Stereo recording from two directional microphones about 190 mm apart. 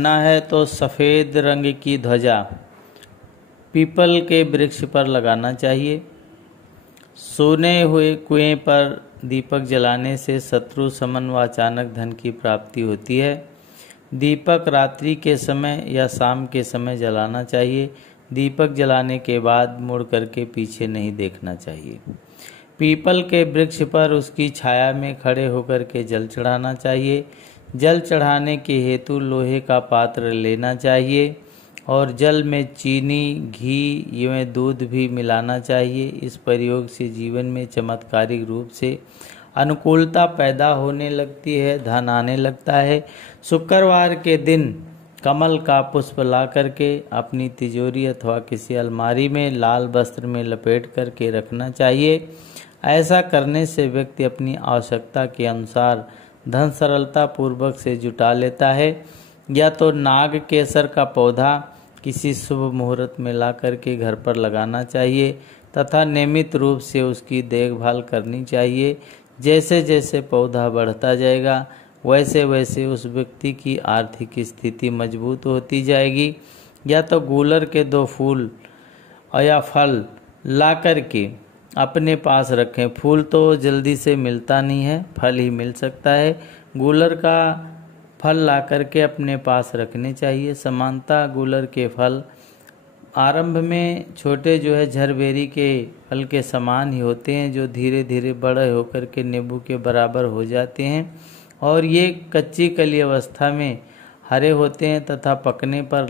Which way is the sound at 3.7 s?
40° left (ahead or behind).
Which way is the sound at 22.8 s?
35° left (ahead or behind).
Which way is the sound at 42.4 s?
40° left (ahead or behind).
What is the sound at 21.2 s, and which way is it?
Speech, 35° left (ahead or behind).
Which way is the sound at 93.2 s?
45° left (ahead or behind).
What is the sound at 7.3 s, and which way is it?
Speech, 35° left (ahead or behind).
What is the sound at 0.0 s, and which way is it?
Speech, 40° left (ahead or behind).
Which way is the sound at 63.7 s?
35° left (ahead or behind).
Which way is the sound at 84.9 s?
45° left (ahead or behind).